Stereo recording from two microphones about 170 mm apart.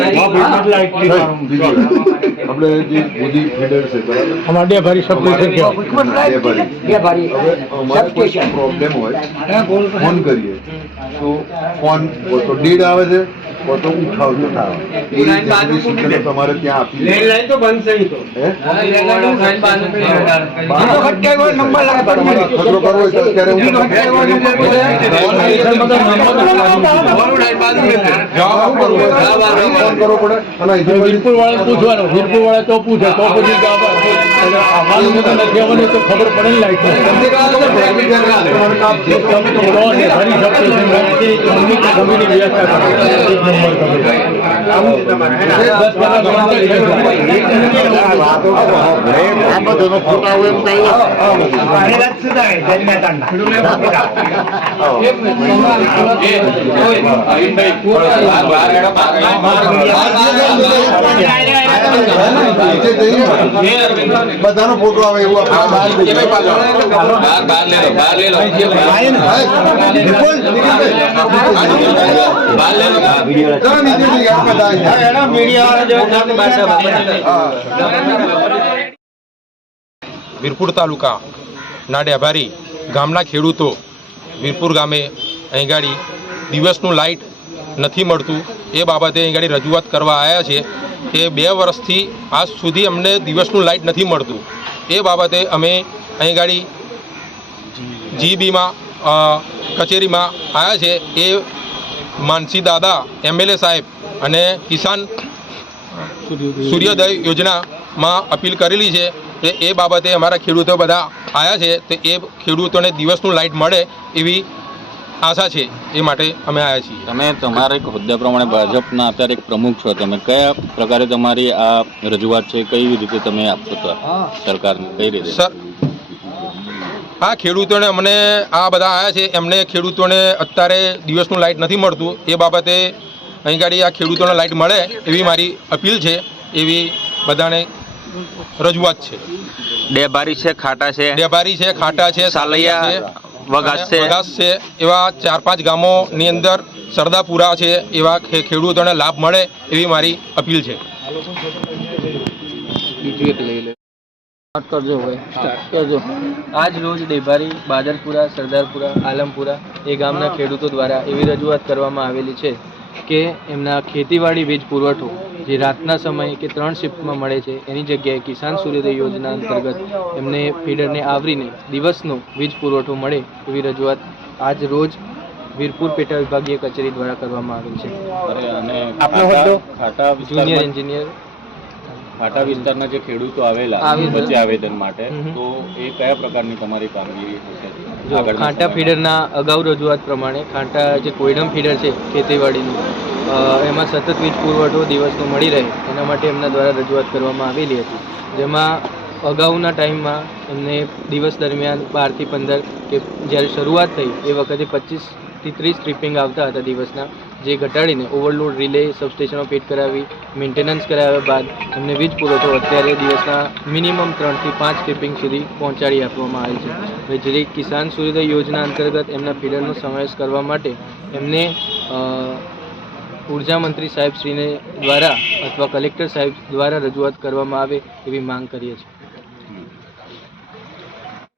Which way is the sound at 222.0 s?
10° left (ahead or behind).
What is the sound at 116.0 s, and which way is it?
Speech, 5° left (ahead or behind).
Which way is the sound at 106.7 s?
5° left (ahead or behind).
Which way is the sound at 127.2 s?
5° left (ahead or behind).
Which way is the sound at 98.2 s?
5° left (ahead or behind).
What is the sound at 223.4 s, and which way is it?
Speech, 5° left (ahead or behind).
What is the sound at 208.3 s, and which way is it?
Speech, 5° left (ahead or behind).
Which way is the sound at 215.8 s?
5° left (ahead or behind).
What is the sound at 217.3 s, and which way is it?
Speech, 5° left (ahead or behind).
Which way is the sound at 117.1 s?
20° right (ahead or behind).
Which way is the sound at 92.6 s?
Centre (ahead or behind).